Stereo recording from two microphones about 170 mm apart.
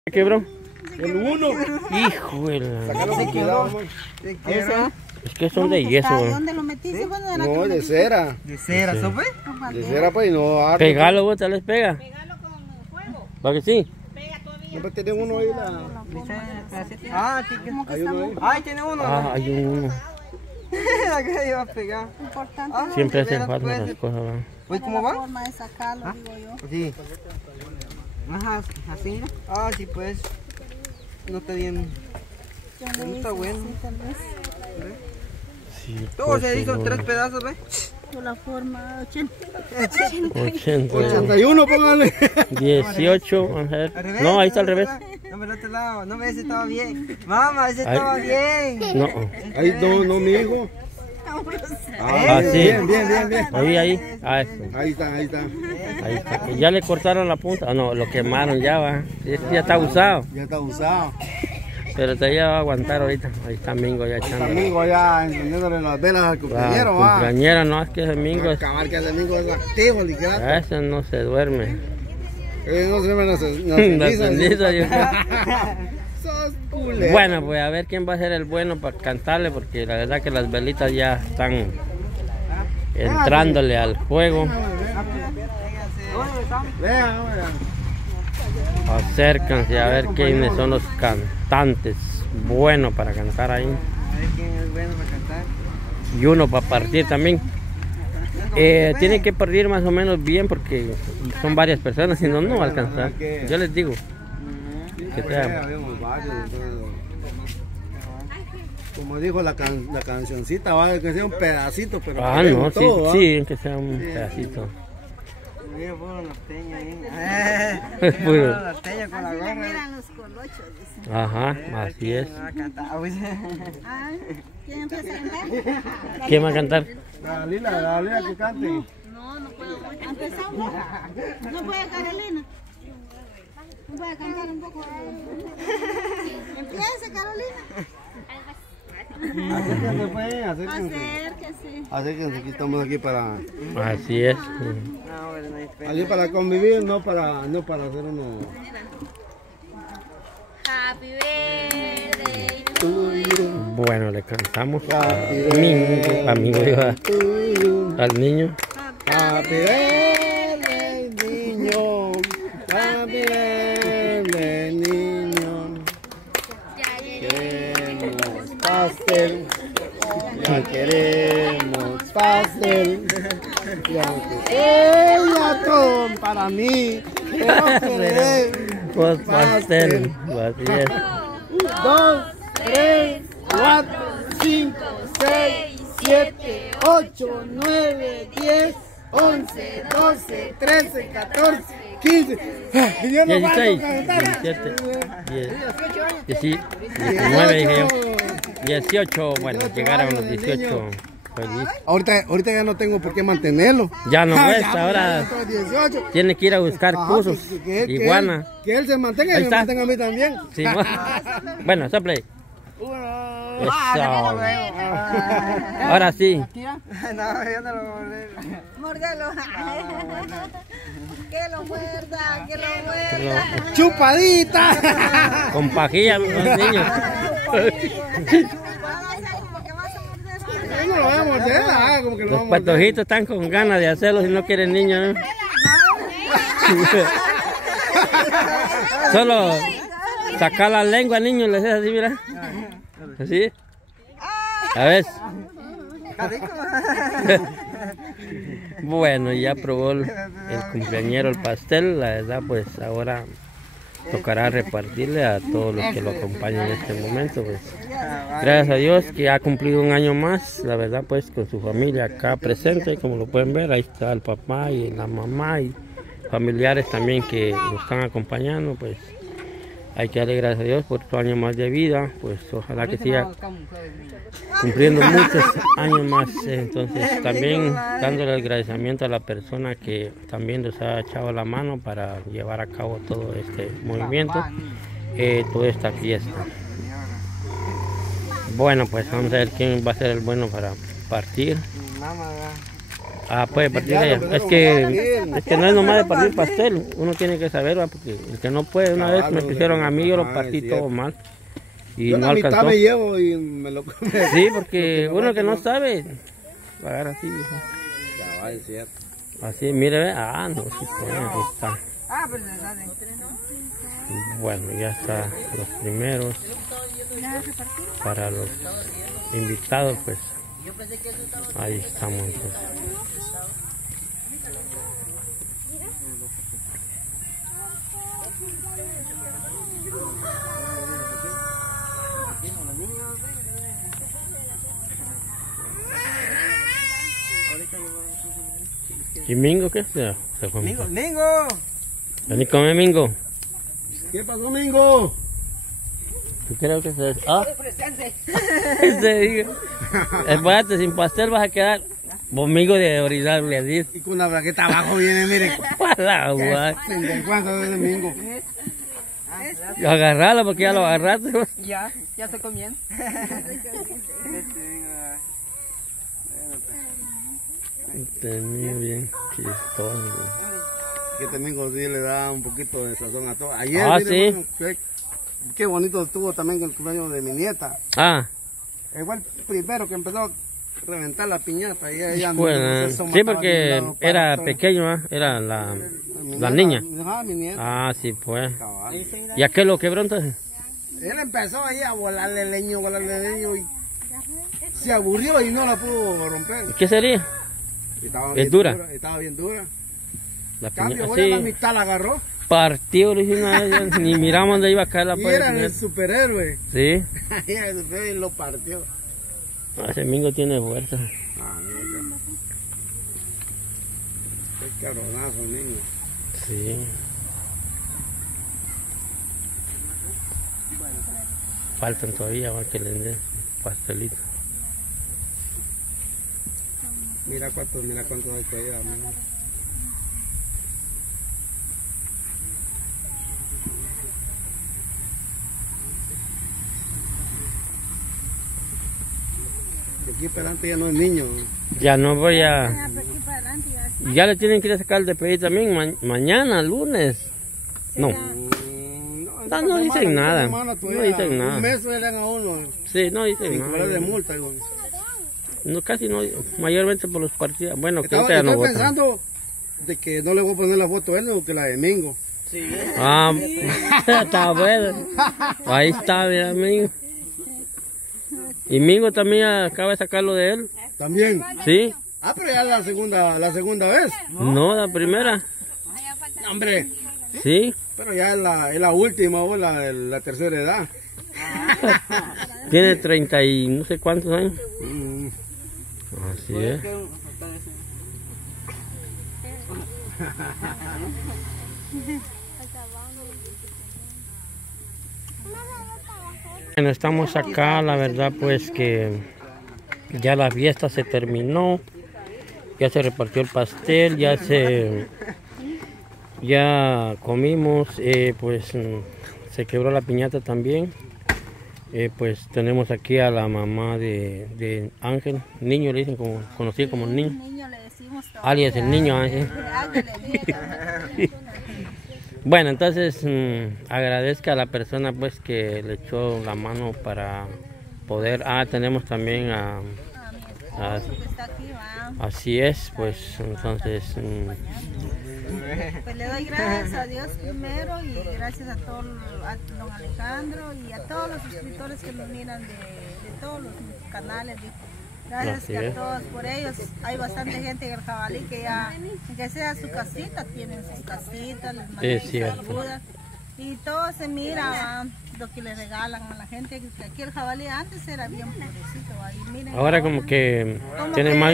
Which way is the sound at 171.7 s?
Centre (ahead or behind).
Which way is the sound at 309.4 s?
10° right (ahead or behind).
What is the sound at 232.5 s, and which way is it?
Speech, 10° right (ahead or behind).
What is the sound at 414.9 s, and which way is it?
Speech, 90° right.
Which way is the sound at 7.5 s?
75° right (ahead or behind).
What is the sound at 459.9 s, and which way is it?
Speech, 90° right.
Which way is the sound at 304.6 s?
10° right (ahead or behind).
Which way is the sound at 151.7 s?
85° right.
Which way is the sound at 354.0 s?
90° right.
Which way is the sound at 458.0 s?
90° right.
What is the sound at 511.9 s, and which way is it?
Speech, 5° right (ahead or behind).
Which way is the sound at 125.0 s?
60° left (ahead or behind).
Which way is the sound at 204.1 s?
5° right (ahead or behind).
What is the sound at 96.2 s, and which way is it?
Speech, 15° right (ahead or behind).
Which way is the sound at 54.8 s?
90° right.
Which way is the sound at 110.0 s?
90° right.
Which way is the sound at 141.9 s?
40° right (ahead or behind).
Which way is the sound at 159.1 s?
85° right.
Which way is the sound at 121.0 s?
10° right (ahead or behind).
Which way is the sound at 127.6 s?
65° right (ahead or behind).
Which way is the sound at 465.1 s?
25° right (ahead or behind).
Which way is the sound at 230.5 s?
90° right.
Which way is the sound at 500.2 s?
5° right (ahead or behind).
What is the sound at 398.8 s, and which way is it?
Speech, 80° right.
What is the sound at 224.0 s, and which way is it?
Speech, 60° right (ahead or behind).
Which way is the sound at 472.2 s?
90° right.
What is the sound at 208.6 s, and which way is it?
Speech, 90° right.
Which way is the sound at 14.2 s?
85° right.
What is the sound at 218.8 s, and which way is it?
Speech, 20° right (ahead or behind).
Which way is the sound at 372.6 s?
85° right.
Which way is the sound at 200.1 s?
90° right.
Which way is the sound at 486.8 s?
30° left (ahead or behind).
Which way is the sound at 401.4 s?
90° right.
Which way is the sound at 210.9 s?
60° right (ahead or behind).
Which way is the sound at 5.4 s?
10° right (ahead or behind).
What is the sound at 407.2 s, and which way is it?
Speech, 65° right (ahead or behind).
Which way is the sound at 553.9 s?
15° right (ahead or behind).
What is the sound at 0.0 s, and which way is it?
Speech, 10° right (ahead or behind).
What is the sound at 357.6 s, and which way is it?
Speech, centre (ahead or behind).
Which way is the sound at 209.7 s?
65° right (ahead or behind).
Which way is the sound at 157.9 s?
5° right (ahead or behind).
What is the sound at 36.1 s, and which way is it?
Speech, 10° left (ahead or behind).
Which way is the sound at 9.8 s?
75° right (ahead or behind).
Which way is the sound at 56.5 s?
10° right (ahead or behind).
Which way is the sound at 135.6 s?
45° left (ahead or behind).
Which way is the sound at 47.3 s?
15° left (ahead or behind).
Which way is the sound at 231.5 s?
90° right.